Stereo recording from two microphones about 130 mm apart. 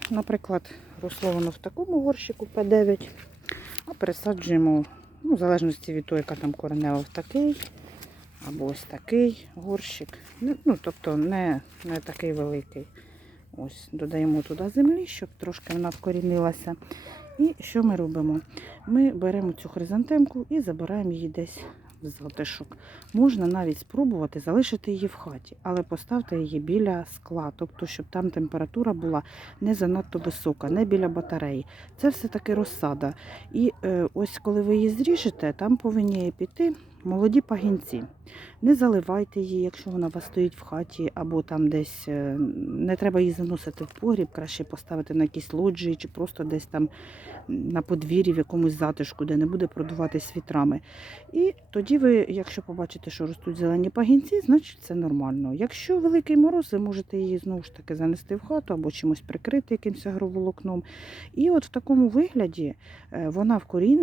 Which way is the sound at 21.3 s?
10° right (ahead or behind).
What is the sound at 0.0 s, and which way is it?
Speech, 15° right (ahead or behind).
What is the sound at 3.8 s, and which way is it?
Speech, 5° left (ahead or behind).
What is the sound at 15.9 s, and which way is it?
Speech, 25° right (ahead or behind).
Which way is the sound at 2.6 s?
Centre (ahead or behind).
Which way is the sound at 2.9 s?
15° left (ahead or behind).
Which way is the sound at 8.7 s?
Centre (ahead or behind).